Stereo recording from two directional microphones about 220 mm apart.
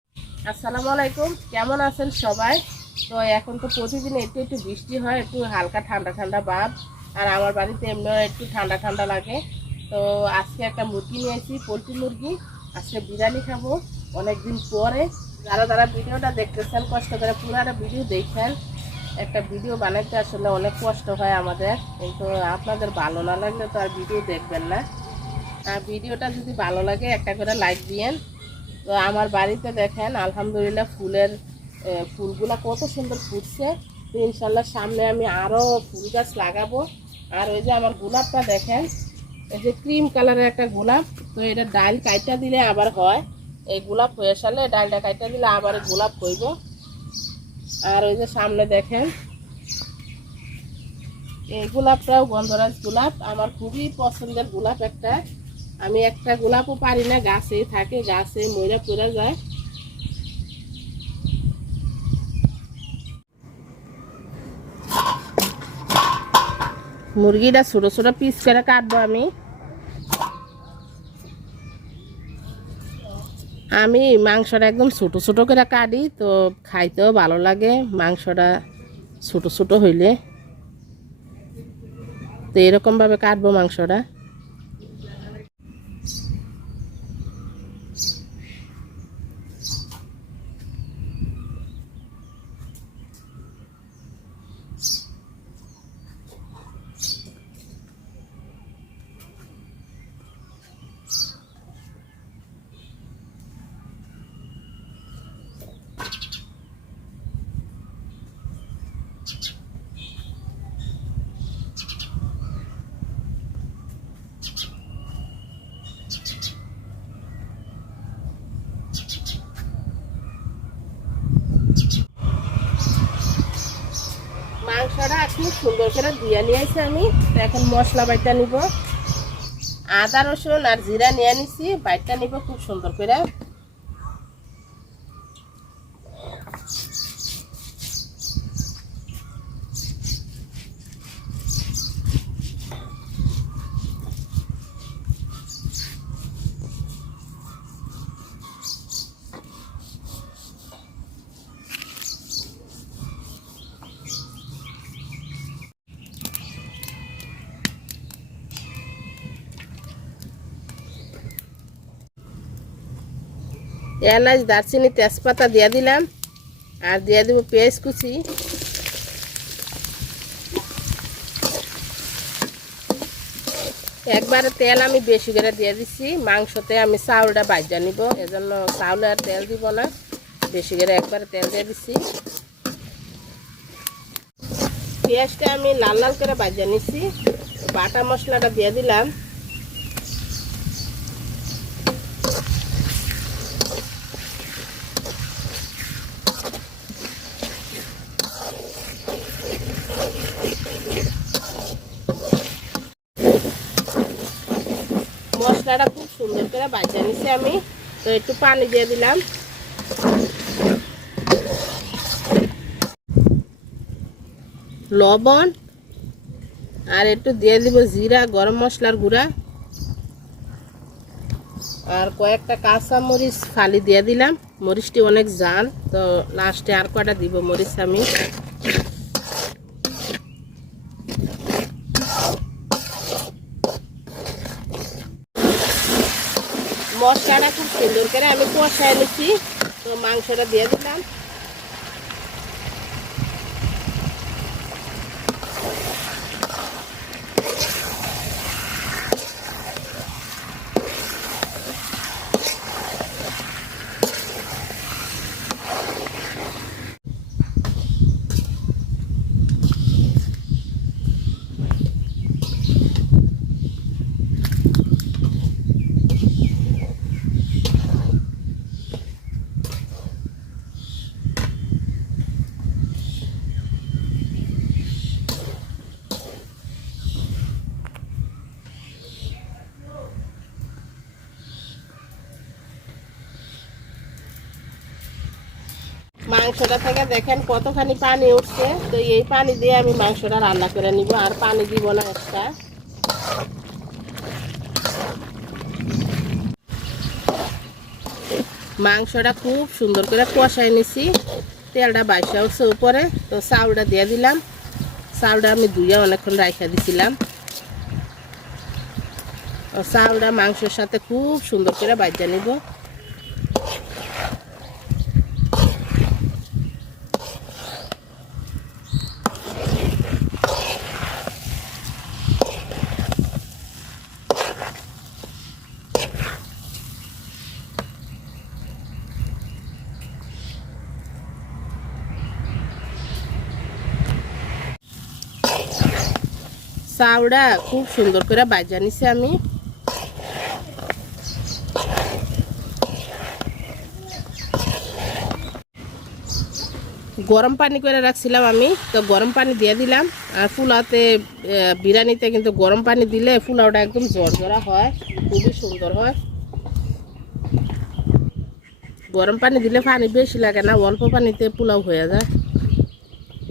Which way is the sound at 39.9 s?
50° right (ahead or behind).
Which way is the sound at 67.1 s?
50° right (ahead or behind).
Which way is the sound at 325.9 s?
Centre (ahead or behind).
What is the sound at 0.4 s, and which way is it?
Speech, 5° right (ahead or behind).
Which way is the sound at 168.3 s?
Centre (ahead or behind).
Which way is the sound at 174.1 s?
50° left (ahead or behind).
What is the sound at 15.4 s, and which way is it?
Speech, 10° right (ahead or behind).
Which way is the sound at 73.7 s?
50° right (ahead or behind).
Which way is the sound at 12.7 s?
10° right (ahead or behind).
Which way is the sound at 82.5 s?
50° right (ahead or behind).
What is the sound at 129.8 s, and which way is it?
A woman's voice, centre (ahead or behind).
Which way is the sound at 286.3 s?
30° right (ahead or behind).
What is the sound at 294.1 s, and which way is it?
Boat, 5° right (ahead or behind).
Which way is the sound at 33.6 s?
20° right (ahead or behind).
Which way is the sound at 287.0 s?
30° right (ahead or behind).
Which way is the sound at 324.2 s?
Centre (ahead or behind).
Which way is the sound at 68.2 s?
45° right (ahead or behind).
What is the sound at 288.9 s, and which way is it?
Speech, 30° right (ahead or behind).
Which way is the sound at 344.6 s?
5° right (ahead or behind).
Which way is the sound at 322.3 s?
5° left (ahead or behind).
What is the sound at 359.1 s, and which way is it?
Speech, 50° left (ahead or behind).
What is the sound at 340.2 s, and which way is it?
Dog, centre (ahead or behind).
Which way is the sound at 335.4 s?
Centre (ahead or behind).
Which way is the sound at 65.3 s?
10° right (ahead or behind).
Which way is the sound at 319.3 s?
Centre (ahead or behind).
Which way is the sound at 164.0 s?
45° left (ahead or behind).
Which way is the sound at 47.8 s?
35° right (ahead or behind).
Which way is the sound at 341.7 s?
Centre (ahead or behind).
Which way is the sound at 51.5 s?
30° right (ahead or behind).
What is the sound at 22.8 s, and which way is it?
A woman's voice, 10° right (ahead or behind).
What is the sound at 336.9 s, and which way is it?
Speech, 45° left (ahead or behind).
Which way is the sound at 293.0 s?
15° right (ahead or behind).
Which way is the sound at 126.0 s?
5° right (ahead or behind).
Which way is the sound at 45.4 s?
20° right (ahead or behind).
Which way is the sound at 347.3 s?
50° left (ahead or behind).